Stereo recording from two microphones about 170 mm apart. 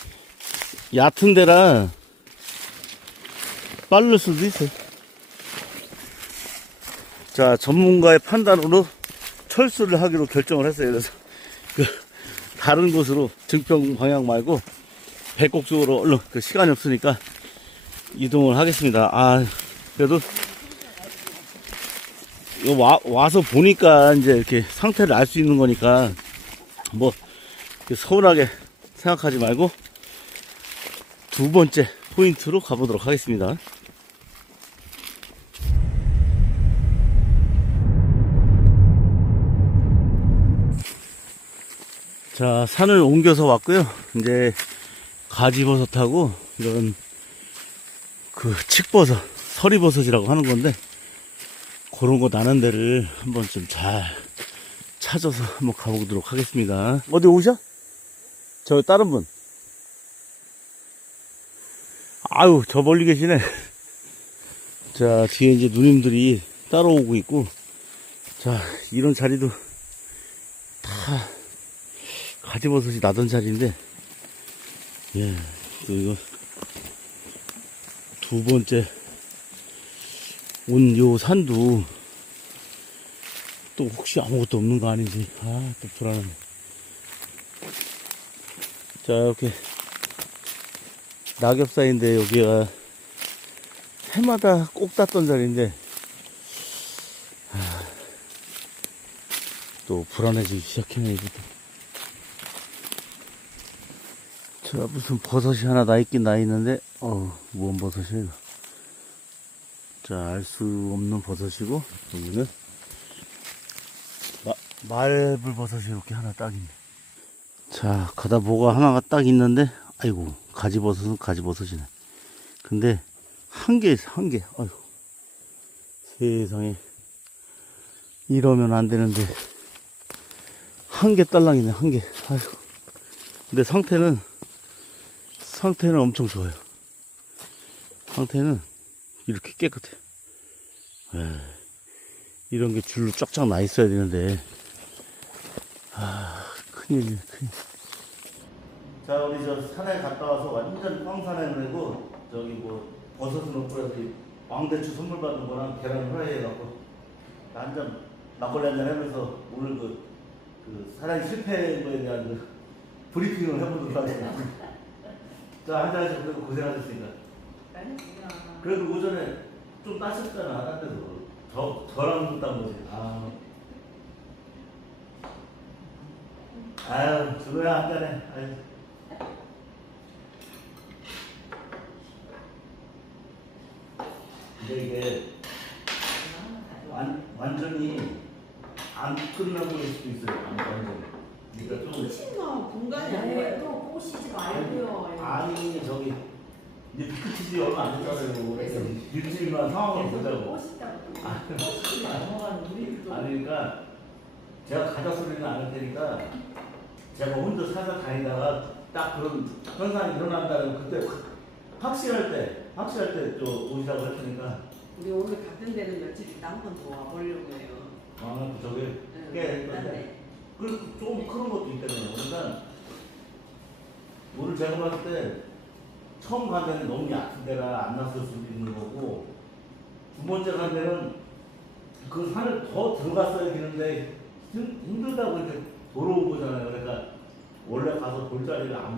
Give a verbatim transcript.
얕은 데라 빠를 수도 있어. 자, 전문가의 판단으로 철수를 하기로 결정을 했어요. 그래서 그 다른 곳으로 증평 방향 말고 백곡 쪽으로 얼른 그 시간이 없으니까 이동을 하겠습니다. 아, 그래도 와, 와서 보니까 이제 이렇게 상태를 알 수 있는 거니까 뭐 서운하게 생각하지 말고 두 번째 포인트로 가보도록 하겠습니다. 자, 산을 옮겨서 왔고요. 이제 가지버섯하고 이런 그 칡버섯, 서리버섯이라고 하는 건데 그런 거 나는 데를 한번 좀 잘 찾아서 한번 가보도록 하겠습니다. 어디 오셔? 저 다른 분. 아유, 저 멀리 계시네. 자, 뒤에 이제 누님들이 따라오고 있고, 자, 이런 자리도 다 가지버섯이 나던 자리인데, 예, 또 이거 두 번째 온 요 산도 또 혹시 아무것도 없는 거 아닌지, 아, 또 불안하네. 자, 이렇게 낙엽사이인데 여기가 해마다 꼭 땄던 자리인데, 아, 또 불안해지기 시작했네, 이것도. 자, 무슨 버섯이 하나 나 있긴 나 있는데, 어, 무언 버섯이에요? 자, 알 수 없는 버섯이고, 여기는 마, 말불버섯이 이렇게 하나 딱 있네. 자, 가다 뭐가 하나가 딱 있는데, 아이고, 가지버섯은 가지버섯이네. 근데, 한 개, 한 개, 아이고, 세상에. 이러면 안 되는데, 한 개 딸랑이네, 한 개. 아이고. 근데 상태는, 상태는 엄청 좋아요. 상태는 이렇게 깨끗해요. 에이, 이런 게 줄로 쫙쫙 나 있어야 되는데, 아, 큰일이네, 큰일. 자, 우리 저 산에 갔다 와서 완전 꽝산에 내고, 저기 뭐, 버섯은 없고 해서 왕대추 선물 받은 거랑 계란 후라이 해갖고, 한잔, 막걸리 한잔 하면서 오늘 그, 그, 사랑이 실패한 거에 대한 그 브리핑을 해보도록 하겠습니다. 자, 한잔 하시고 그래도 고생하셨으니까. 그래도 오전에 좀 따셨잖아, 딴 데서. 저, 저랑 못 딴 거지. 아. 아유, 준호야, 한잔해. 아유. 근데 이게 완, 완전히 안 끝나고 올 수도 있어요. 완전히. 그러니까 좀 미친놈 공간이 아니에요. 또 꼬시지 말고요. 아니, 저기 이제 끝이 얼마 안 됐잖아요. 그래서 일주일만 상황을 보자고. 꼬시다고. 아, 꼬시지 넘어가는 우리도. 아니, 그러니까 제가 가자 소리는 안 할 테니까 제가 혼자 살살 다니다가 딱 그런 현상이 일어난다는 그때 확실할 때, 확실할 때 또 오시라고 할 테니까. 우리 오늘 같은 데는 며칠 있다 한 번 더 와보려고 해요. 아, 저기 꽤 했는데. 그리고 조금 그런 것도 있거든요. 그러니까 오늘 제가 봤을 때 처음 간 데는 너무 얕은 데라 안 났을 수도 있는 거고, 두 번째 간 데는 그 산을 더 들어갔어야 되는데 힘들다고 이렇게 돌아온 거잖아요. 그러니까 원래 가서 볼 자리를 안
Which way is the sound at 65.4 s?
45° left (ahead or behind).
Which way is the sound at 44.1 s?
5° left (ahead or behind).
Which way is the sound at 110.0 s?
5° left (ahead or behind).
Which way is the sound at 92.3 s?
30° left (ahead or behind).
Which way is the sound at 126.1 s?
20° left (ahead or behind).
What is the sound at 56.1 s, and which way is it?
Speech, 30° left (ahead or behind).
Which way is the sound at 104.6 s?
10° left (ahead or behind).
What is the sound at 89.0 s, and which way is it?
Speech, 30° left (ahead or behind).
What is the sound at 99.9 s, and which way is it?
Speech, 25° left (ahead or behind).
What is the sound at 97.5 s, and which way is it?
Wild animals, 20° left (ahead or behind).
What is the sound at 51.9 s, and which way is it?
Speech, 45° left (ahead or behind).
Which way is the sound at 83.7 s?
45° left (ahead or behind).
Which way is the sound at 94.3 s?
20° left (ahead or behind).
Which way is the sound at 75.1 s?
50° left (ahead or behind).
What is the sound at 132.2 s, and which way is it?
Speech, 15° left (ahead or behind).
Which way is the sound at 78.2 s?
50° left (ahead or behind).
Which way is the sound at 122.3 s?
Centre (ahead or behind).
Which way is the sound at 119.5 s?
Centre (ahead or behind).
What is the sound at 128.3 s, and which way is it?
Speech, 10° right (ahead or behind).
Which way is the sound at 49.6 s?
40° left (ahead or behind).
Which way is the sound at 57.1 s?
15° left (ahead or behind).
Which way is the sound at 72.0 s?
5° left (ahead or behind).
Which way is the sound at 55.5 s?
15° left (ahead or behind).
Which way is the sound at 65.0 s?
30° left (ahead or behind).